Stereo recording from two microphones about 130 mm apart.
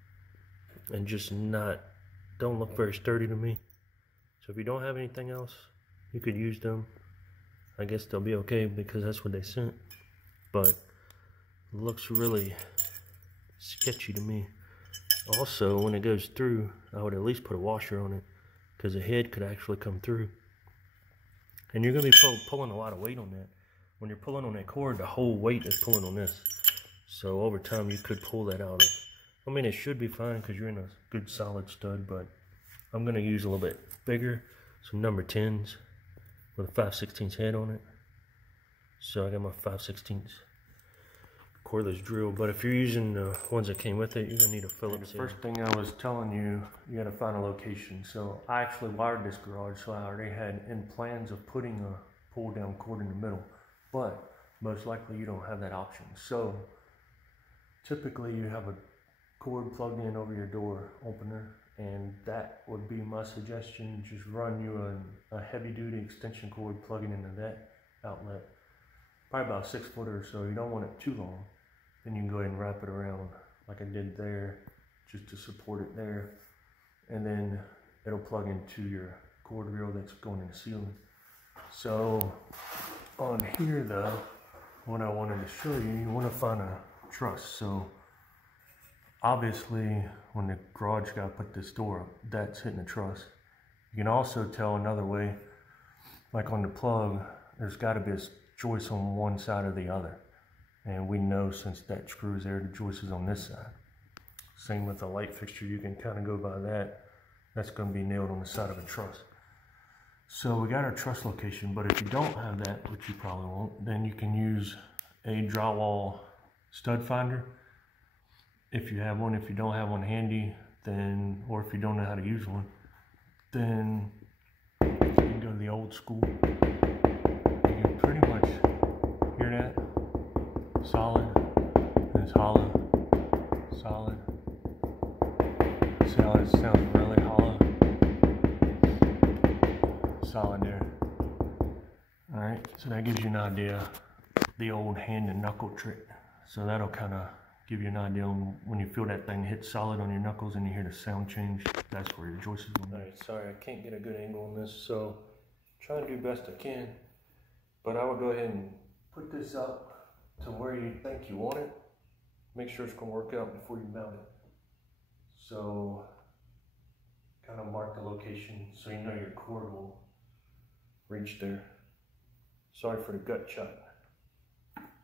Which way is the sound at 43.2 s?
15° left (ahead or behind).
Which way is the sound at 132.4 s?
15° left (ahead or behind).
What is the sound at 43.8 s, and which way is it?
Speech, 5° left (ahead or behind).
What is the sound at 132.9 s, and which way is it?
Knock, 15° right (ahead or behind).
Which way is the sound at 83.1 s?
5° left (ahead or behind).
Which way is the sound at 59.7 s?
15° left (ahead or behind).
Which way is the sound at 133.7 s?
Centre (ahead or behind).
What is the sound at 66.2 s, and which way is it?
Speech, 20° left (ahead or behind).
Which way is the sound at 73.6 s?
20° left (ahead or behind).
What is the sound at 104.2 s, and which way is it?
Speech, 20° left (ahead or behind).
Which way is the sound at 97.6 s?
5° left (ahead or behind).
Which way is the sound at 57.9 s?
20° left (ahead or behind).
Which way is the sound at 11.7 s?
5° left (ahead or behind).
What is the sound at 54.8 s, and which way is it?
Speech, 10° left (ahead or behind).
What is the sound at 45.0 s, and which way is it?
Speech, centre (ahead or behind).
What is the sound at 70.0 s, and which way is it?
Speech, 15° left (ahead or behind).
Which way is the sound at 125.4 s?
5° left (ahead or behind).